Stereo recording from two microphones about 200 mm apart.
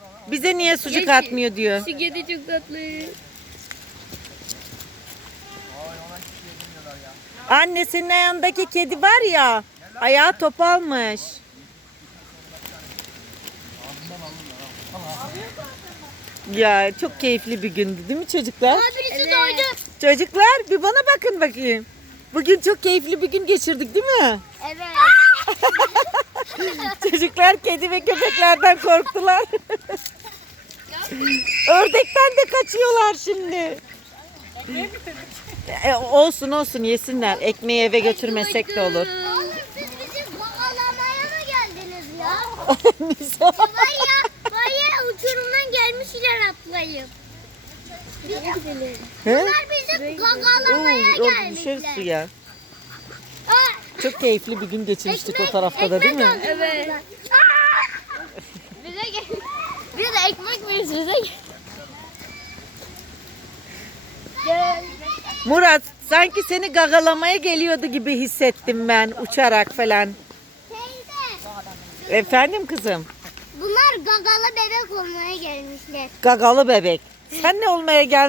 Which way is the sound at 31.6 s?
10° right (ahead or behind).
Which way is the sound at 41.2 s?
50° right (ahead or behind).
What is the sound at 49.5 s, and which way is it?
A child's voice, 55° right (ahead or behind).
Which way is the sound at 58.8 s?
Centre (ahead or behind).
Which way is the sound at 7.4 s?
10° right (ahead or behind).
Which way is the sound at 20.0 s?
10° right (ahead or behind).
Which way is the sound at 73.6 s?
40° left (ahead or behind).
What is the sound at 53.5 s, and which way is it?
Splash, 50° right (ahead or behind).